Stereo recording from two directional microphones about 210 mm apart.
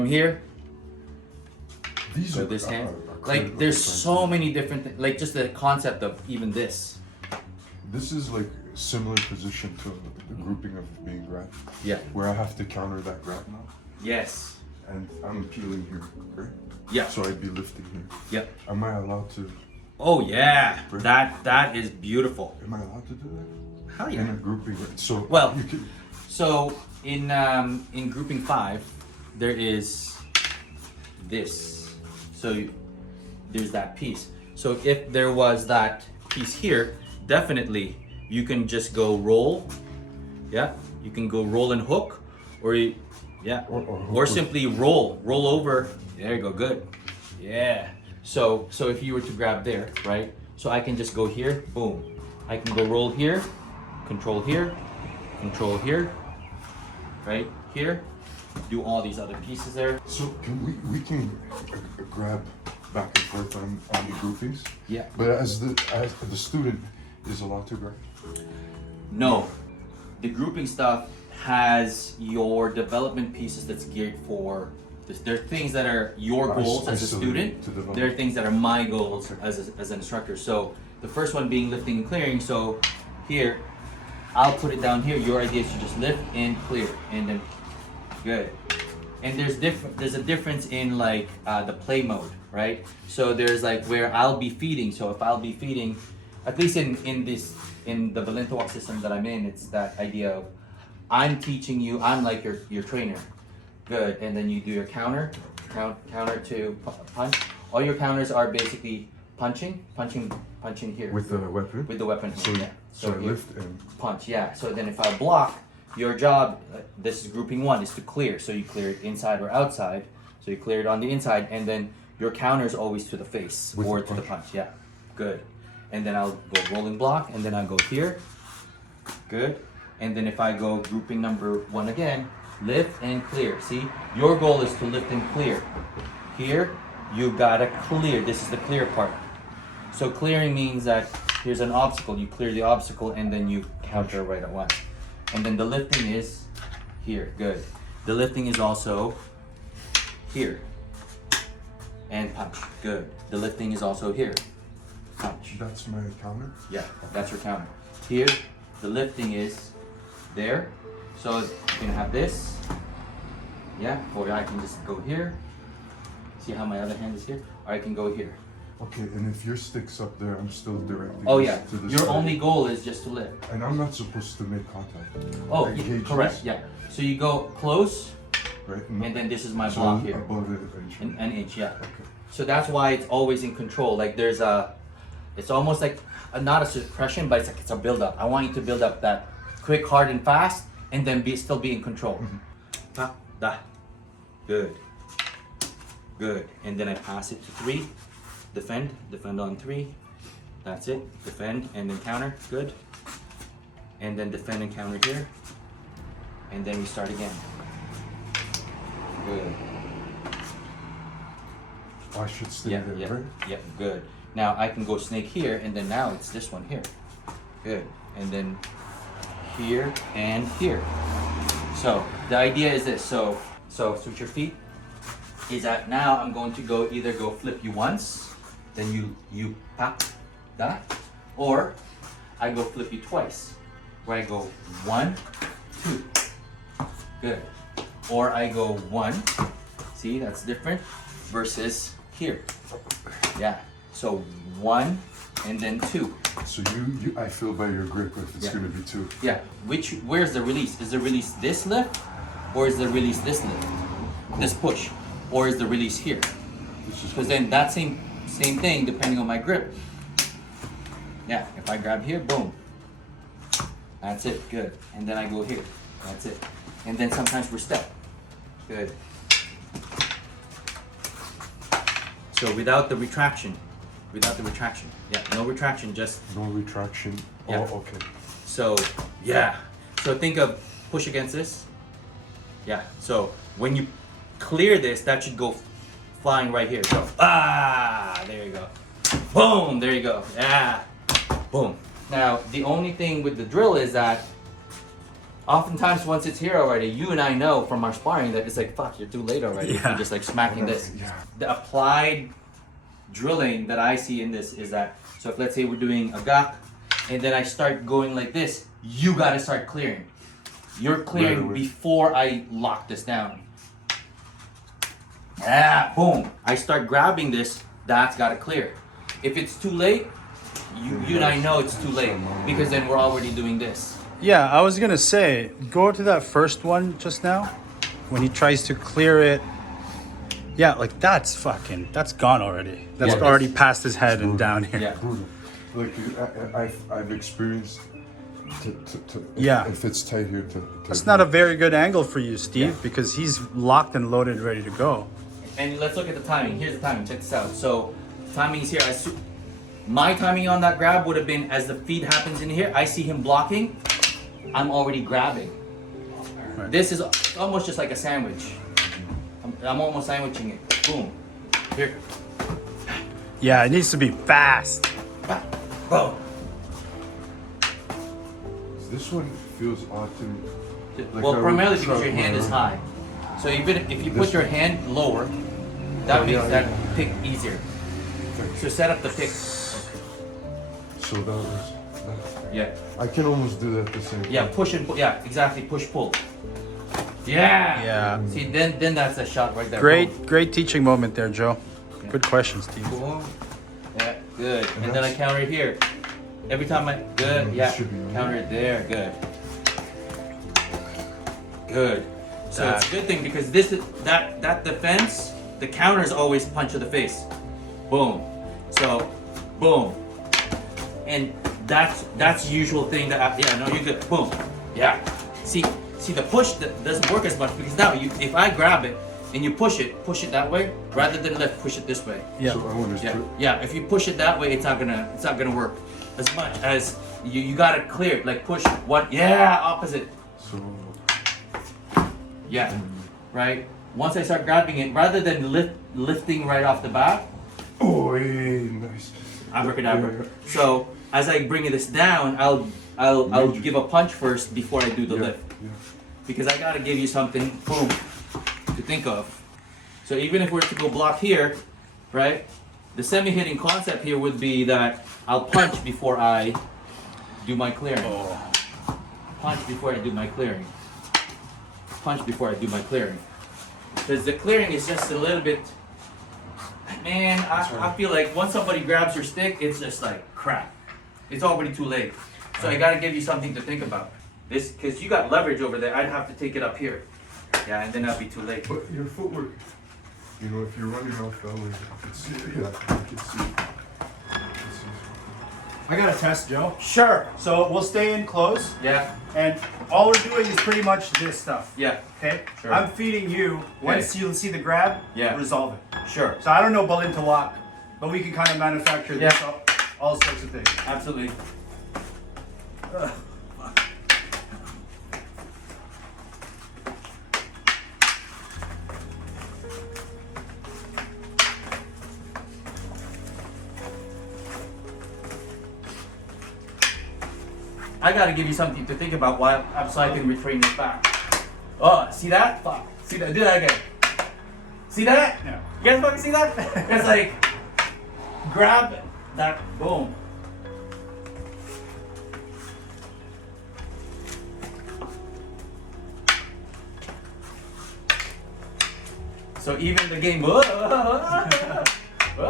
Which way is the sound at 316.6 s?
Centre (ahead or behind).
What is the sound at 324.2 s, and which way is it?
Speech, centre (ahead or behind).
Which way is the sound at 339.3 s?
Centre (ahead or behind).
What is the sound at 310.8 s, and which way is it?
Speech, centre (ahead or behind).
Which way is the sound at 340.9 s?
Centre (ahead or behind).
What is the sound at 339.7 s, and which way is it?
Speech, 15° left (ahead or behind).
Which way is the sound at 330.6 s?
Centre (ahead or behind).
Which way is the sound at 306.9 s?
Centre (ahead or behind).